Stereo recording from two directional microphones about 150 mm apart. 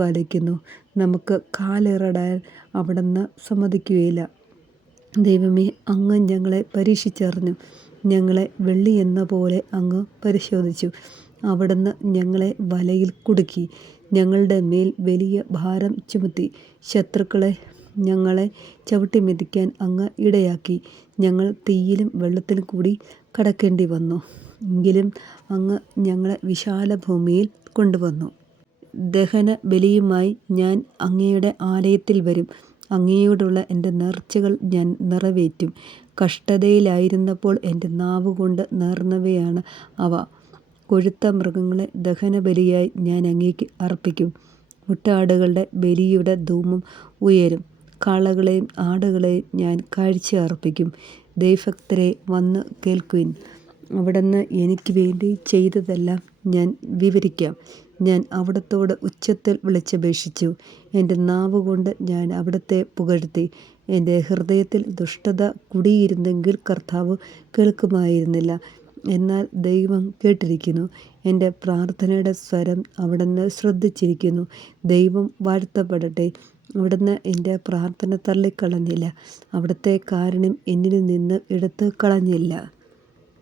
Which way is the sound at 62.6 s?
25° right (ahead or behind).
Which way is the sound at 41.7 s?
35° right (ahead or behind).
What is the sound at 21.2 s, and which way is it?
Speech, 20° right (ahead or behind).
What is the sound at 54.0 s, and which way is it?
Speech, 15° right (ahead or behind).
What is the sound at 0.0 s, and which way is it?
Speech, 20° right (ahead or behind).